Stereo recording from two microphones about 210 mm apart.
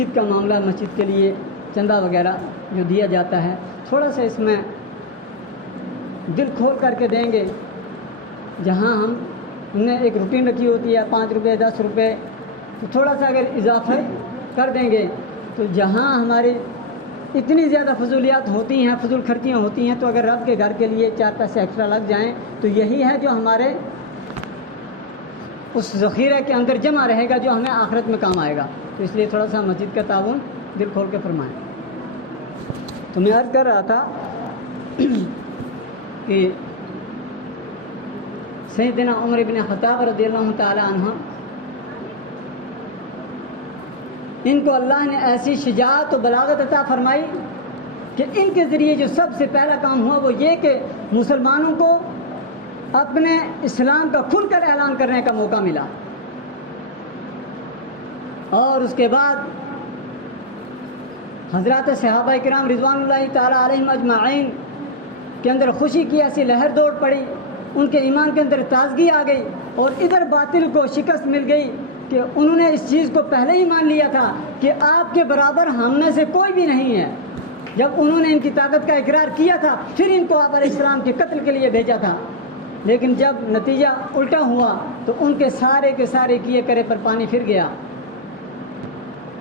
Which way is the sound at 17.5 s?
50° left (ahead or behind).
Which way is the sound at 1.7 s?
45° left (ahead or behind).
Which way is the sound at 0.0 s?
40° left (ahead or behind).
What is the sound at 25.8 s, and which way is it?
A woman's voice, 45° left (ahead or behind).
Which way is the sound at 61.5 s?
40° left (ahead or behind).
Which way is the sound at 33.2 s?
45° left (ahead or behind).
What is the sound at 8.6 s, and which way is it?
A woman's voice, 40° left (ahead or behind).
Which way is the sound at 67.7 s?
40° left (ahead or behind).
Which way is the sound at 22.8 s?
50° left (ahead or behind).